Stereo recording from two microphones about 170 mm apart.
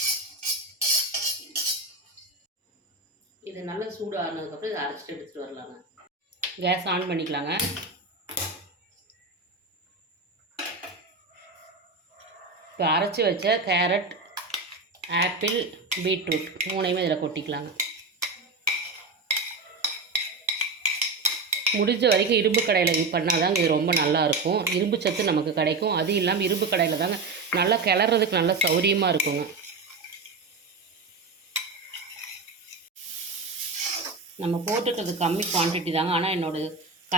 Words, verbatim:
இது நல்லா சூடு ஆனதுக்கப்புறம் இதை அரைச்சிட்டு எடுத்துகிட்டு வரலாங்க. கேஸ் ஆன் பண்ணிக்கலாங்க. இப்போ அரைச்சி வச்ச கேரட், ஆப்பிள், பீட்ரூட் மூணையுமே இதில் கொட்டிக்கலாங்க. முடிஞ்ச வரைக்கும் இரும்பு கடையில் பண்ணால் தாங்க இது ரொம்ப நல்லாயிருக்கும். இரும்பு சத்து நமக்கு கிடைக்கும். அது இல்லாமல் இரும்பு கடையில் தாங்க நல்லா கிளறதுக்கு நல்லா சௌரியமாக இருக்குங்க. நம்ம போட்டுக்கிறது கம்மி குவான்டிட்டி தாங்க. ஆனால் என்னோடய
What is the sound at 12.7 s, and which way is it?
A woman's voice, 75° right (ahead or behind).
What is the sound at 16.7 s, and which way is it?
Cutlery, 80° right.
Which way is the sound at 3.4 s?
15° right (ahead or behind).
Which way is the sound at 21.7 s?
75° right (ahead or behind).